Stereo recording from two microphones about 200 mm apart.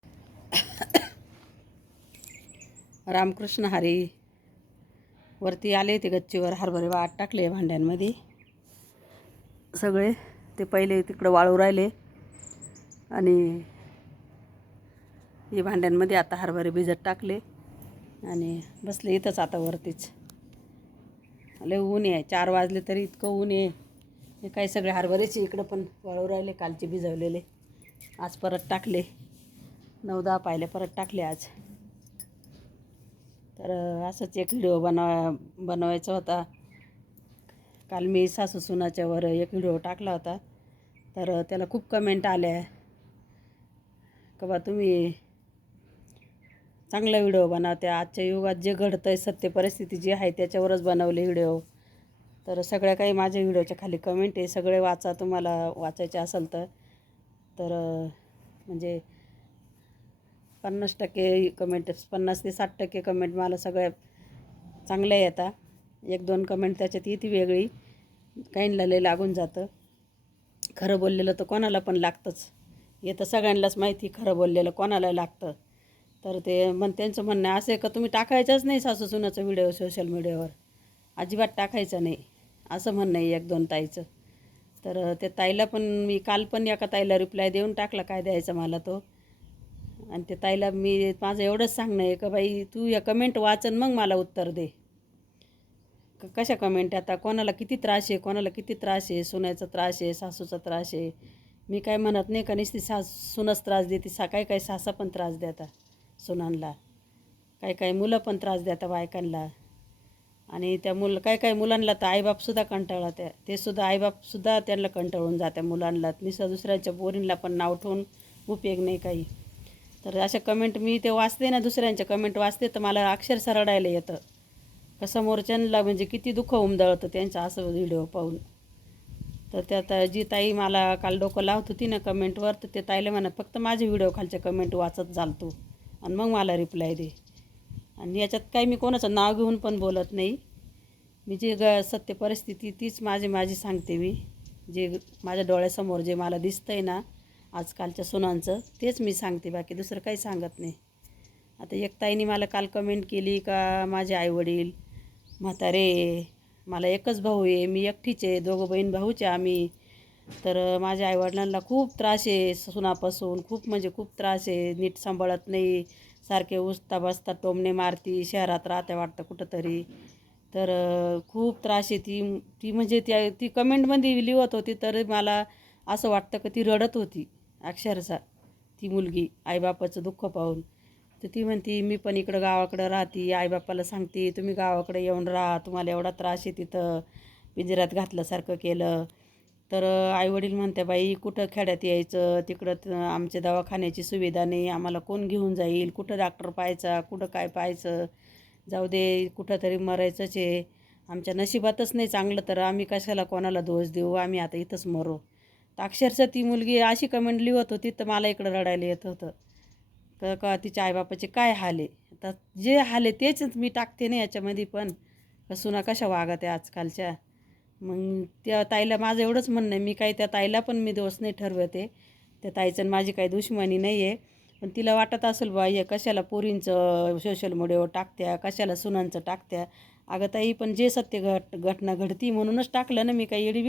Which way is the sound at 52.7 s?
10° left (ahead or behind).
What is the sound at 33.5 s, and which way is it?
A woman's voice, 10° left (ahead or behind).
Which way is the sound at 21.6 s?
10° left (ahead or behind).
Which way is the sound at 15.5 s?
Centre (ahead or behind).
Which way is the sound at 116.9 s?
5° left (ahead or behind).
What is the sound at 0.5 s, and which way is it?
Cough, 10° left (ahead or behind).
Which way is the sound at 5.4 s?
10° left (ahead or behind).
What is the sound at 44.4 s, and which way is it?
A woman's voice, 10° left (ahead or behind).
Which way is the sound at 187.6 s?
5° left (ahead or behind).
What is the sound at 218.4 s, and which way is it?
A woman's voice, 10° left (ahead or behind).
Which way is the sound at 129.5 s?
5° left (ahead or behind).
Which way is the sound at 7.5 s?
25° left (ahead or behind).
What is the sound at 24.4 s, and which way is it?
A woman's voice, centre (ahead or behind).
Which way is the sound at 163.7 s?
5° left (ahead or behind).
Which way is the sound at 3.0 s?
10° left (ahead or behind).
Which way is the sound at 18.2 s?
10° left (ahead or behind).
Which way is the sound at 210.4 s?
10° left (ahead or behind).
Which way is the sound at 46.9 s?
10° left (ahead or behind).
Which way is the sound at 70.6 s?
10° left (ahead or behind).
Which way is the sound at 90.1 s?
10° left (ahead or behind).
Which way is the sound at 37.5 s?
10° left (ahead or behind).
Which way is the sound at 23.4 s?
20° left (ahead or behind).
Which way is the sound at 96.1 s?
5° left (ahead or behind).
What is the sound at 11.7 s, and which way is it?
A woman's voice, 15° left (ahead or behind).